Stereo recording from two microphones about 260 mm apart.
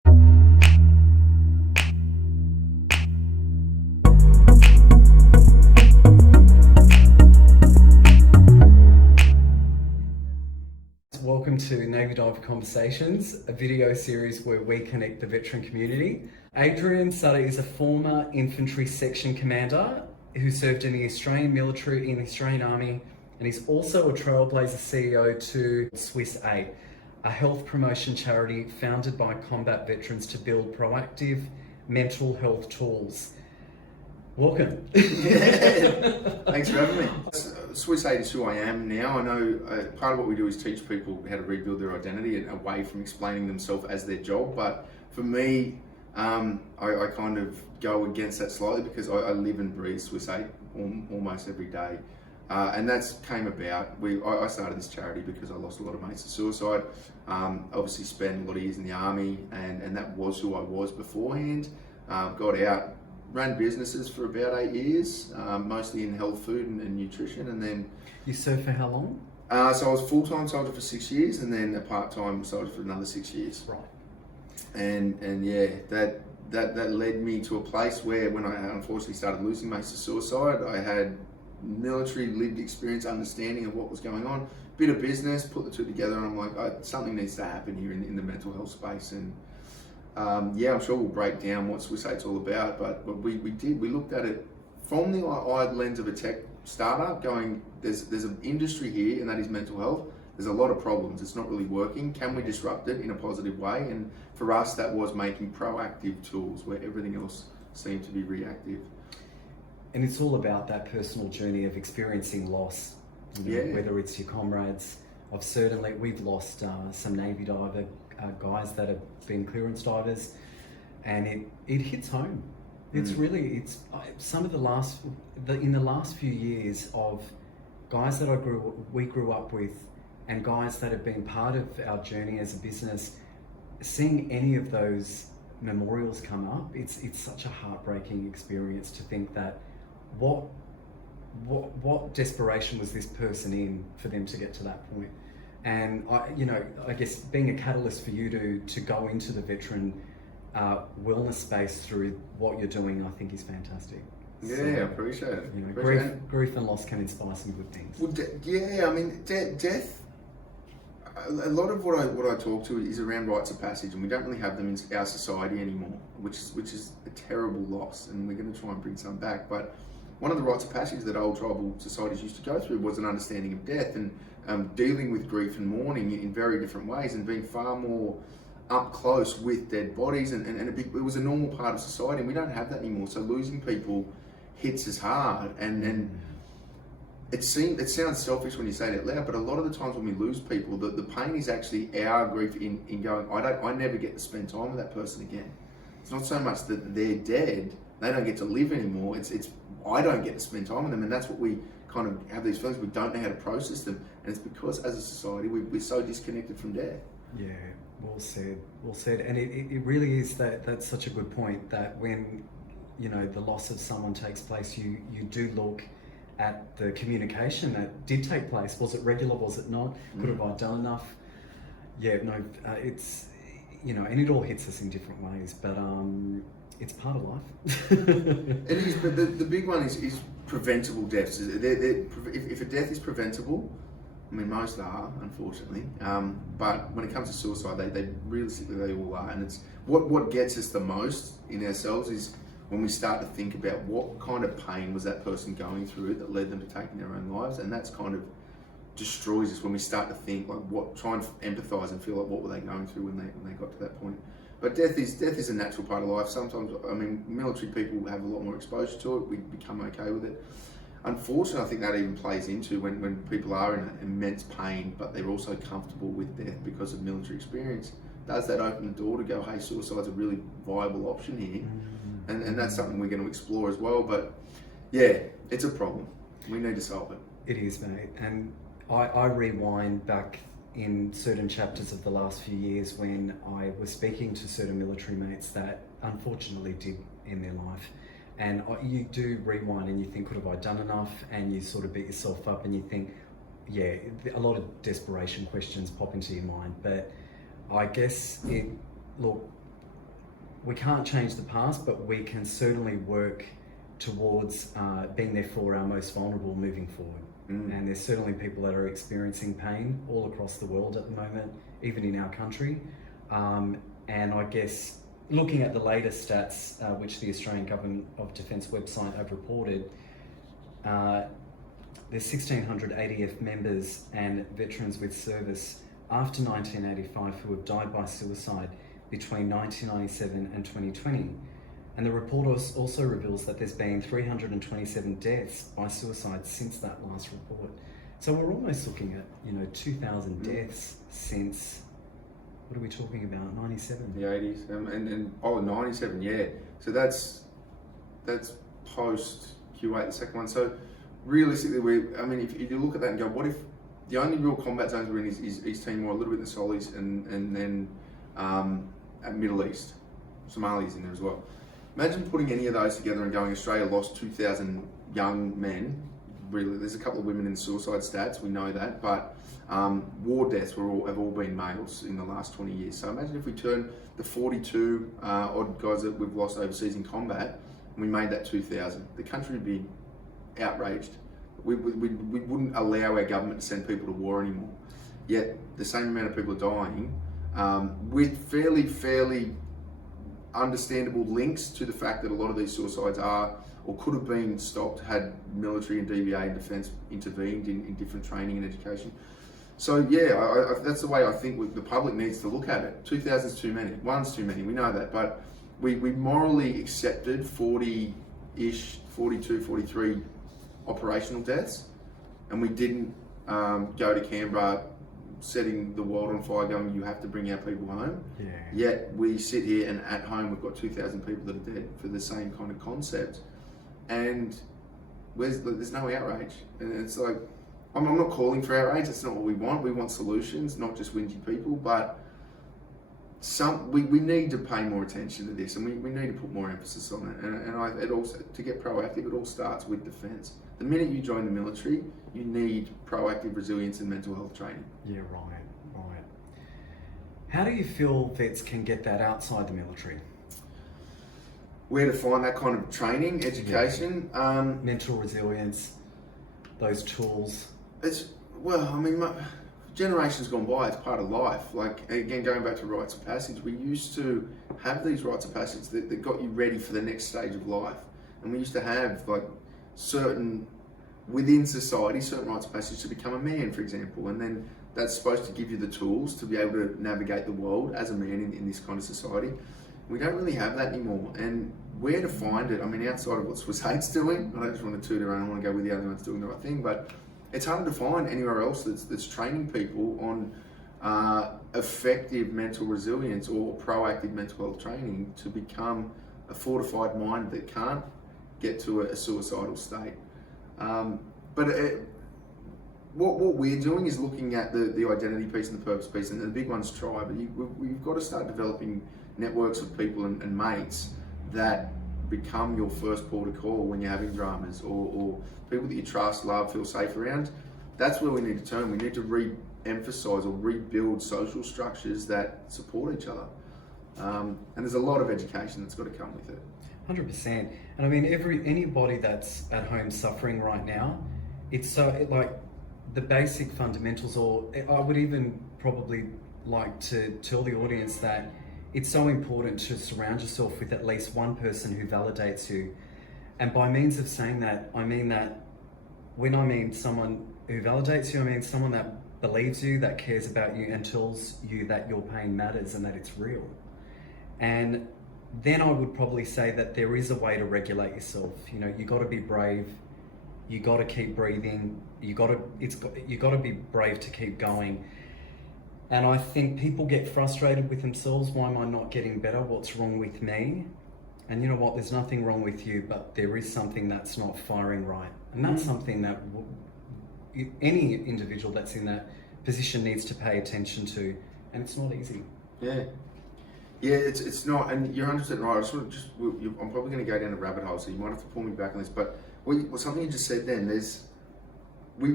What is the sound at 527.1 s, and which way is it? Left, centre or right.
A man's voice, left.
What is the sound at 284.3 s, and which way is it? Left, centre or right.
Speech, left.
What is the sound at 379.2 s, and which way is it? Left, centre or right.
Speech, centre.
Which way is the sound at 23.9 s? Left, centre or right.
Left.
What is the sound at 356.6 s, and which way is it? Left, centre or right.
Speech, centre.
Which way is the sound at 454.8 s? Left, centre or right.
Left.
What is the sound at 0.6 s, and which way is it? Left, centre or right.
Music, centre.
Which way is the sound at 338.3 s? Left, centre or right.
Left.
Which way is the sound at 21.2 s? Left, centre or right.
Left.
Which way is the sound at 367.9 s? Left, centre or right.
Centre.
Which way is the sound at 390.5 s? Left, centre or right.
Centre.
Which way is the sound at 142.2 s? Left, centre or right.
Left.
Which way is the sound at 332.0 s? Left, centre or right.
Left.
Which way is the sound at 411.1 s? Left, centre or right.
Centre.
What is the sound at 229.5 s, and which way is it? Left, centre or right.
Speech, centre.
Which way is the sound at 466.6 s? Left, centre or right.
Centre.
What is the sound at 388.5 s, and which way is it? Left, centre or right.
Speech, centre.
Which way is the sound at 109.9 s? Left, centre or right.
Left.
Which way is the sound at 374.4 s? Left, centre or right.
Centre.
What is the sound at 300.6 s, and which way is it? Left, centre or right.
Speech, left.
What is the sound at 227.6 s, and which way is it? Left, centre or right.
Speech, left.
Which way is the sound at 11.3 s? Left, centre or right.
Left.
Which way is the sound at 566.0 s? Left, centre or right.
Left.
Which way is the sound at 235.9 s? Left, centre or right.
Centre.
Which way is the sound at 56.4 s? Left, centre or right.
Centre.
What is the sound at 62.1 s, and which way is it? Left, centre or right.
Speech, centre.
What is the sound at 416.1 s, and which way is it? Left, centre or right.
Speech, centre.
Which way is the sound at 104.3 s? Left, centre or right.
Centre.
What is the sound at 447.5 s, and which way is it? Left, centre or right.
Speech, left.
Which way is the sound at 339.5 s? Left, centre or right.
Left.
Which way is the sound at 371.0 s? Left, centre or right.
Centre.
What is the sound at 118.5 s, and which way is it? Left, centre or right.
A man's voice, left.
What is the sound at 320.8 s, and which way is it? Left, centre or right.
Speech, left.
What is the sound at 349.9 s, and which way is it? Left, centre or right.
A man's voice, centre.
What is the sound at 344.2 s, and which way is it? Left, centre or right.
A man's voice, centre.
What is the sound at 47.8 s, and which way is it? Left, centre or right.
Speech, centre.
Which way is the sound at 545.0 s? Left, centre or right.
Left.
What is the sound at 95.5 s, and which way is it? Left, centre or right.
Speech, centre.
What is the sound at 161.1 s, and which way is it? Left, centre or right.
Speech, centre.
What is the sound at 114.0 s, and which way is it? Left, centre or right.
Speech, left.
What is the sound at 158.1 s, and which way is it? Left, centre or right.
Speech, centre.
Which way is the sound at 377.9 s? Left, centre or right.
Centre.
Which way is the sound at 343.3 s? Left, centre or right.
Left.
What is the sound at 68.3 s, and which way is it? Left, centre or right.
Speech, left.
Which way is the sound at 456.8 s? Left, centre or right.
Left.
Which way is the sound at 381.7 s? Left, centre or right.
Centre.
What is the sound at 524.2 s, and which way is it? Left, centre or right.
A man's voice, centre.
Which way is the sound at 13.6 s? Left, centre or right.
Left.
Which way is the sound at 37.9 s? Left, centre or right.
Centre.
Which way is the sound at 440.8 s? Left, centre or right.
Centre.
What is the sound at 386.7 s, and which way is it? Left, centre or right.
Speech, centre.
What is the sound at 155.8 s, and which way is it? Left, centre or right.
Speech, left.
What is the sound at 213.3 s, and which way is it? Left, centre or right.
Speech, left.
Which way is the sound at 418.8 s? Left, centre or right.
Centre.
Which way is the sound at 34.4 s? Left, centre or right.
Left.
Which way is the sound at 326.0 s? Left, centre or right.
Left.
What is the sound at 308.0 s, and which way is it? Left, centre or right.
Speech, left.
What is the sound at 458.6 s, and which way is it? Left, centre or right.
Speech, centre.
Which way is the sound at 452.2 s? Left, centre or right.
Centre.